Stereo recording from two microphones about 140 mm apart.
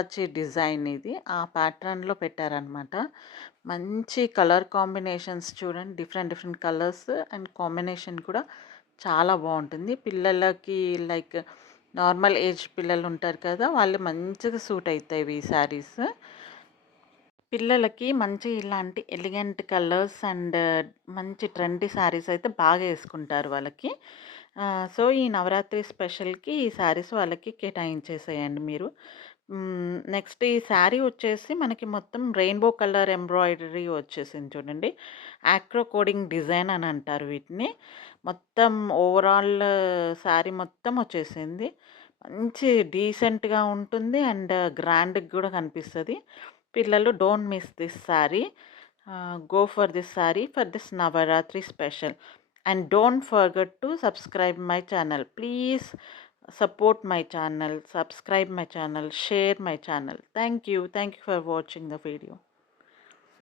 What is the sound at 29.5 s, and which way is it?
A woman's voice, 25° left (ahead or behind).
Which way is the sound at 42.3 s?
30° left (ahead or behind).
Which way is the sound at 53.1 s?
35° left (ahead or behind).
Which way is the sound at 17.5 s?
35° left (ahead or behind).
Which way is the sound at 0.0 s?
25° left (ahead or behind).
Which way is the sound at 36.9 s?
35° left (ahead or behind).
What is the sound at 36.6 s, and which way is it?
A woman's voice, 55° left (ahead or behind).